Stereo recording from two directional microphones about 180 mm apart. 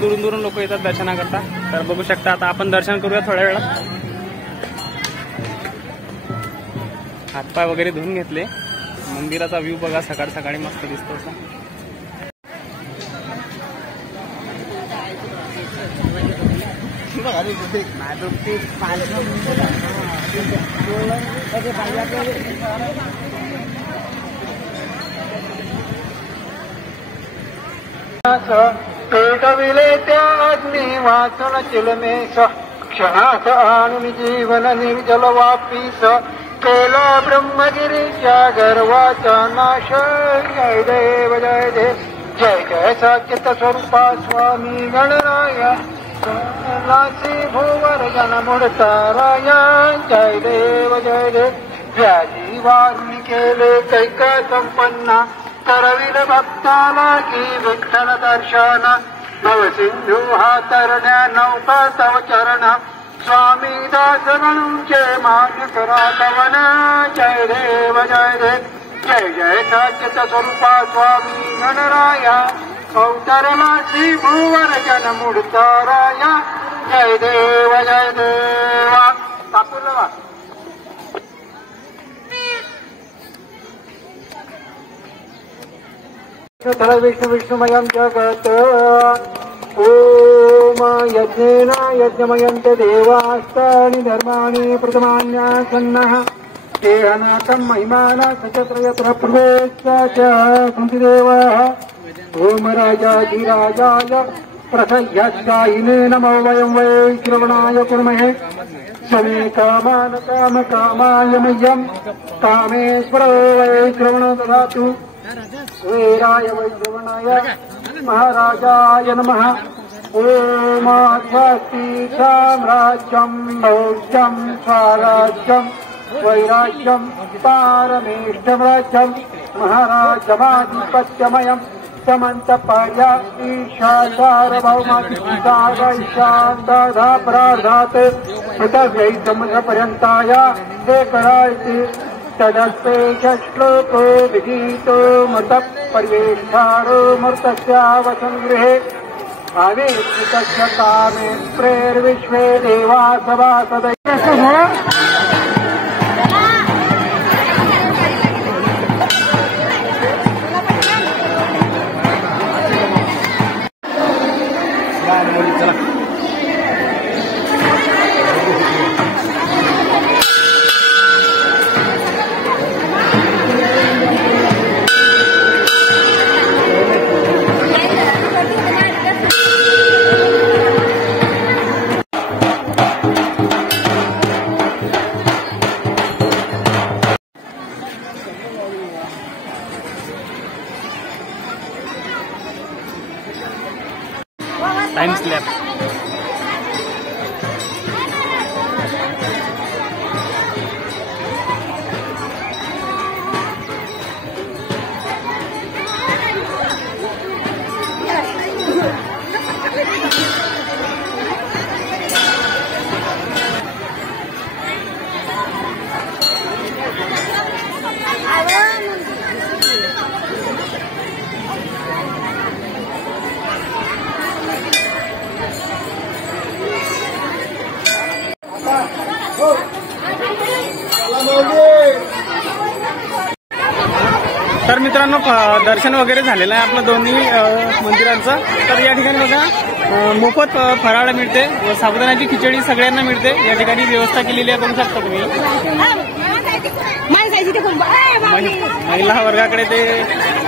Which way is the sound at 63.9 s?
Centre (ahead or behind).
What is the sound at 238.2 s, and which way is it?
A man's voice, 10° left (ahead or behind).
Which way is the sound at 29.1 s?
Centre (ahead or behind).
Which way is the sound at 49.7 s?
20° left (ahead or behind).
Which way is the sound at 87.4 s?
20° left (ahead or behind).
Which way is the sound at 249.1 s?
10° left (ahead or behind).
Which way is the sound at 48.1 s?
5° left (ahead or behind).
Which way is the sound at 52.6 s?
10° left (ahead or behind).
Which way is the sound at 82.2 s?
10° right (ahead or behind).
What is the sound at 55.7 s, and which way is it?
Music, 10° left (ahead or behind).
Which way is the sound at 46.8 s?
5° left (ahead or behind).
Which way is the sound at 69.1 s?
5° left (ahead or behind).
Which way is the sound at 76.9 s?
Centre (ahead or behind).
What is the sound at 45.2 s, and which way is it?
Speech, 5° left (ahead or behind).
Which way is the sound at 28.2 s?
5° left (ahead or behind).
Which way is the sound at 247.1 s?
45° left (ahead or behind).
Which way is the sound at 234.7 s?
10° left (ahead or behind).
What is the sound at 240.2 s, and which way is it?
Speech, 10° left (ahead or behind).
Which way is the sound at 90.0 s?
15° left (ahead or behind).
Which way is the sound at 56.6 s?
Centre (ahead or behind).